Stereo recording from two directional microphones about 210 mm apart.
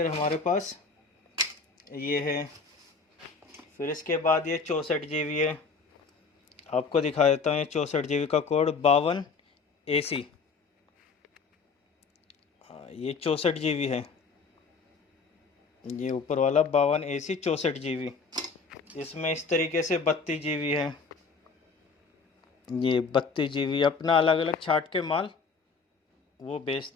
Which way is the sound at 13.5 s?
30° left (ahead or behind).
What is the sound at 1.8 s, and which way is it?
Speech, 45° left (ahead or behind).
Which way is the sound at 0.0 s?
40° left (ahead or behind).